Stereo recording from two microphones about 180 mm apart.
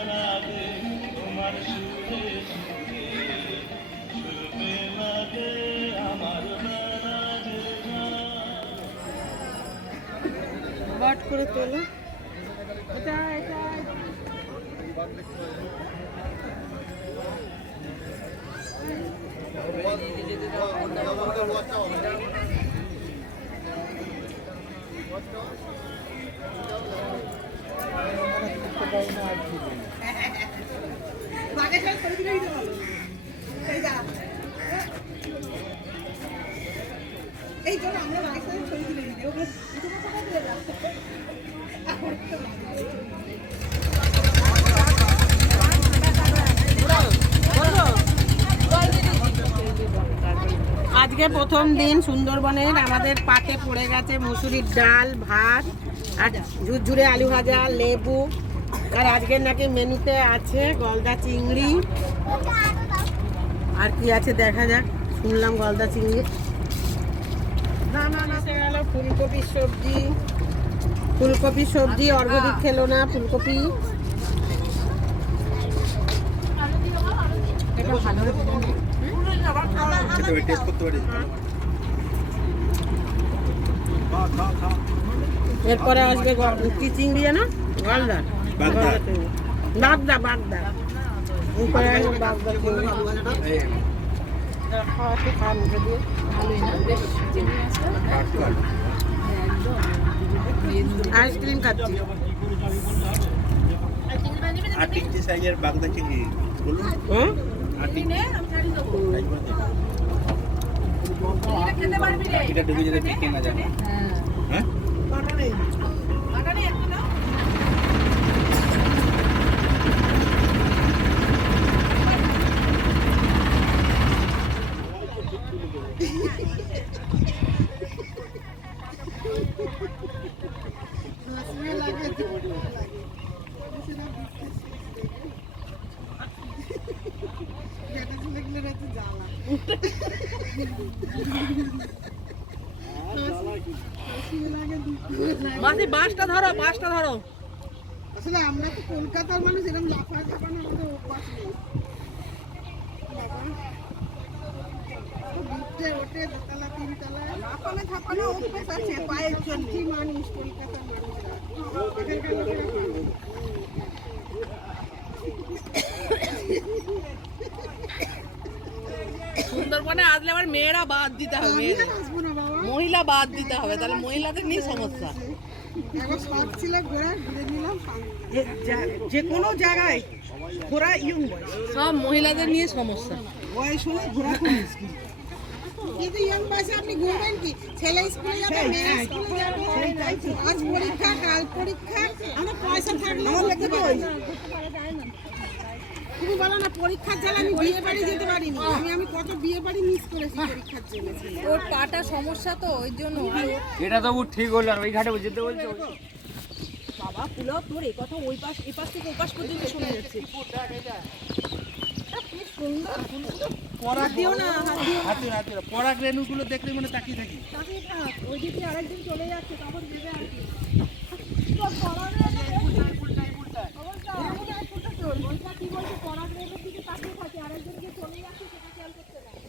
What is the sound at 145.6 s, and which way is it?
Speech, 25° left (ahead or behind).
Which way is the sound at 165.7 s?
60° right (ahead or behind).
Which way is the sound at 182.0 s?
35° left (ahead or behind).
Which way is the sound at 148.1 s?
50° right (ahead or behind).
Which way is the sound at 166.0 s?
55° right (ahead or behind).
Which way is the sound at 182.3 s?
55° left (ahead or behind).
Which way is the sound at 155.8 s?
50° right (ahead or behind).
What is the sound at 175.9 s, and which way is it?
Speech, 50° right (ahead or behind).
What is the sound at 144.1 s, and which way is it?
Speech, centre (ahead or behind).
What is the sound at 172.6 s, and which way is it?
Speech, 40° left (ahead or behind).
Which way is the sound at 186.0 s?
50° right (ahead or behind).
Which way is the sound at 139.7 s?
50° right (ahead or behind).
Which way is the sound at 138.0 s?
50° right (ahead or behind).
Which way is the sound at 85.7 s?
30° right (ahead or behind).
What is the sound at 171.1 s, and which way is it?
Speech, 40° left (ahead or behind).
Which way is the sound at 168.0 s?
55° right (ahead or behind).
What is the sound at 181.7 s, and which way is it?
Speech, 25° left (ahead or behind).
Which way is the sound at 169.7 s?
30° left (ahead or behind).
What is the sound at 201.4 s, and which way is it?
Speech, 50° right (ahead or behind).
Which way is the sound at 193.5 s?
55° right (ahead or behind).